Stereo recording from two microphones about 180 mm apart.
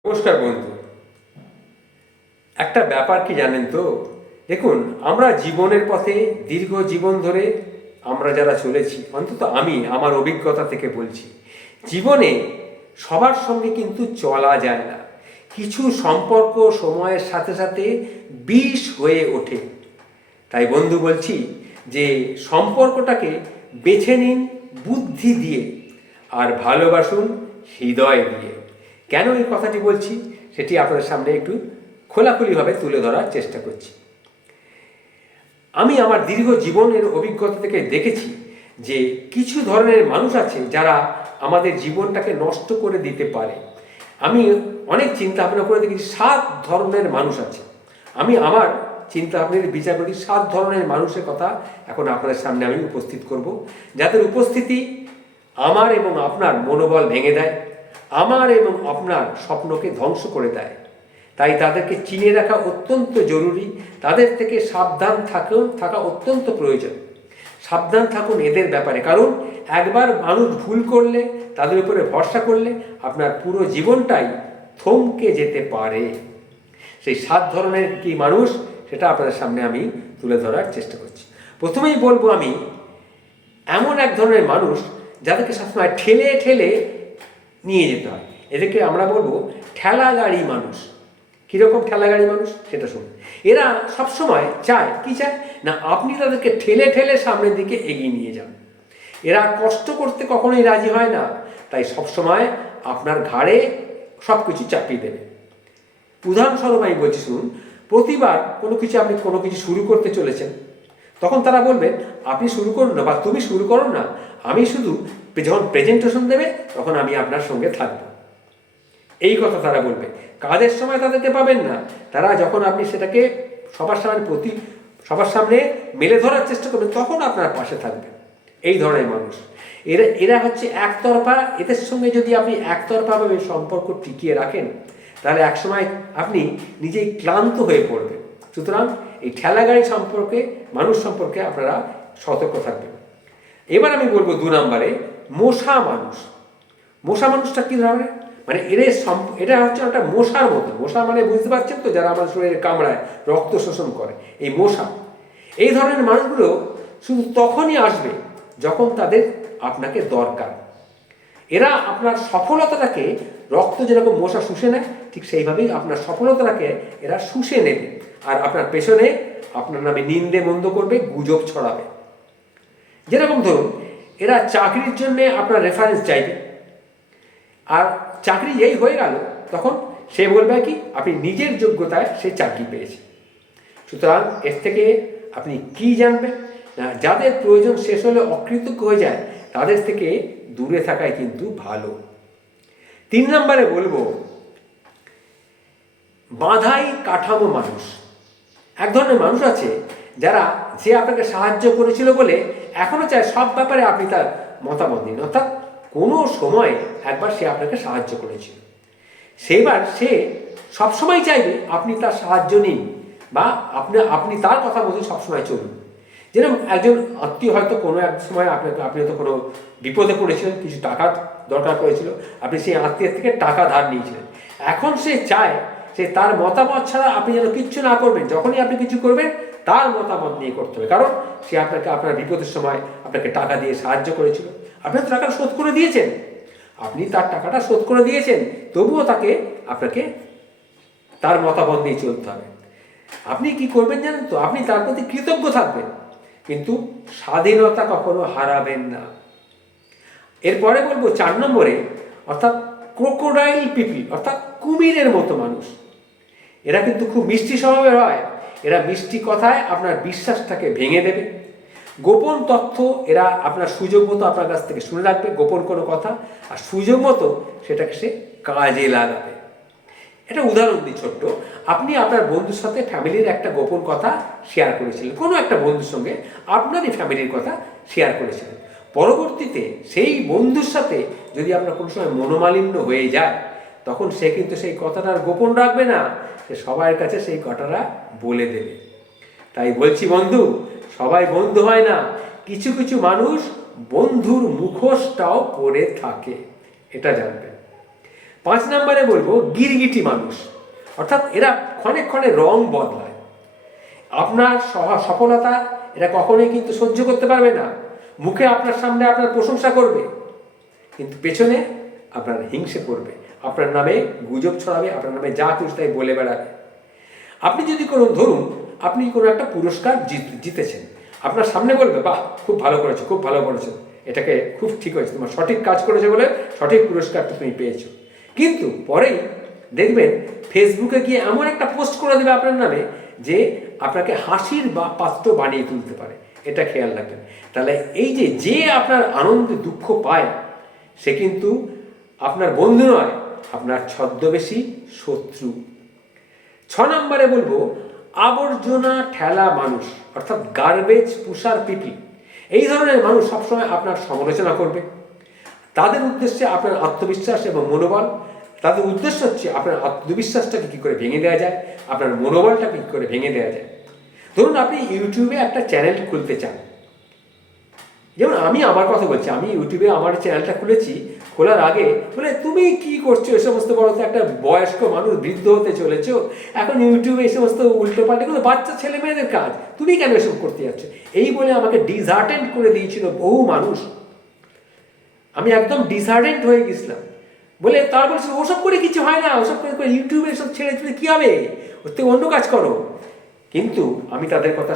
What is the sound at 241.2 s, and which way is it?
A man's voice, 5° right (ahead or behind).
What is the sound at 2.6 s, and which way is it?
Speech, 5° right (ahead or behind).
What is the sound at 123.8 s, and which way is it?
Speech, 15° right (ahead or behind).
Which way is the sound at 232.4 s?
5° right (ahead or behind).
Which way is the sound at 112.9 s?
5° right (ahead or behind).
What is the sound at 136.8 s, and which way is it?
A woman's voice, 5° right (ahead or behind).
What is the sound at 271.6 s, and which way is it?
Speech, 5° right (ahead or behind).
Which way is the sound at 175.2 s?
5° right (ahead or behind).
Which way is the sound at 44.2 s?
5° right (ahead or behind).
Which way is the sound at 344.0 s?
10° right (ahead or behind).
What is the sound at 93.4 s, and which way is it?
Speech, 5° right (ahead or behind).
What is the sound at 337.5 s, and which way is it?
Speech, 5° right (ahead or behind).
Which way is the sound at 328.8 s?
5° right (ahead or behind).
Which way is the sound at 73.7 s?
5° right (ahead or behind).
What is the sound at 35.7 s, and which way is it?
A man's voice, centre (ahead or behind).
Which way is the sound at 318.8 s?
5° right (ahead or behind).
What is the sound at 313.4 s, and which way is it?
A man's voice, 5° right (ahead or behind).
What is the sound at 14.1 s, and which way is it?
Speech, 5° right (ahead or behind).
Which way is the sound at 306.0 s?
5° right (ahead or behind).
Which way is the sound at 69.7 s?
5° right (ahead or behind).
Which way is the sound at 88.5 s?
Centre (ahead or behind).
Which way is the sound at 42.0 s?
25° right (ahead or behind).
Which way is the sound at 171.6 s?
15° right (ahead or behind).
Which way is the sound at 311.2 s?
5° right (ahead or behind).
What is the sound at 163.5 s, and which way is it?
Speech, centre (ahead or behind).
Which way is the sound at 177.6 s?
5° right (ahead or behind).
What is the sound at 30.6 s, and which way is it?
A man's voice, 5° right (ahead or behind).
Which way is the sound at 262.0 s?
5° right (ahead or behind).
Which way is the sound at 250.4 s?
5° right (ahead or behind).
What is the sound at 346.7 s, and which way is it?
Speech, 5° right (ahead or behind).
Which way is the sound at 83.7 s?
Centre (ahead or behind).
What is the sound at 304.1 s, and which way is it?
A man's voice, 5° right (ahead or behind).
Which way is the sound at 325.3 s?
5° right (ahead or behind).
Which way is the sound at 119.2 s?
5° right (ahead or behind).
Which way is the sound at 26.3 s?
5° right (ahead or behind).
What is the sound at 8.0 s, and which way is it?
Speech, 5° right (ahead or behind).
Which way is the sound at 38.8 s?
5° right (ahead or behind).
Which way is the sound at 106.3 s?
5° right (ahead or behind).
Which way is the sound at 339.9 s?
5° right (ahead or behind).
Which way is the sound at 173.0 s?
5° right (ahead or behind).